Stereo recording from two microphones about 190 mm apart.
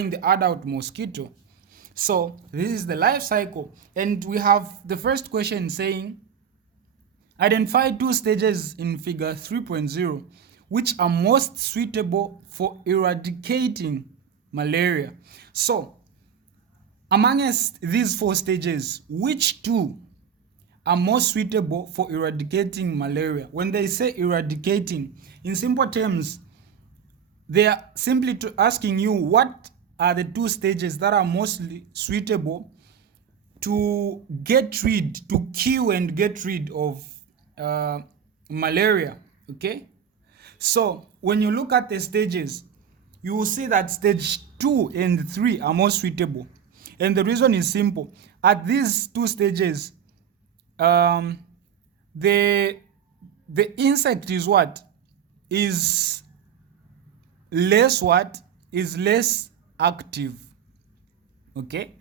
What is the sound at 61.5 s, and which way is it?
Speech, 60° right (ahead or behind).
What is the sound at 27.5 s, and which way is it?
Speech, 60° right (ahead or behind).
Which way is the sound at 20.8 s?
60° right (ahead or behind).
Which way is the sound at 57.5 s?
60° right (ahead or behind).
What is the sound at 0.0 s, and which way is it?
A man's voice, 55° right (ahead or behind).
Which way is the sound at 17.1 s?
60° right (ahead or behind).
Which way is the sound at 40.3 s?
60° right (ahead or behind).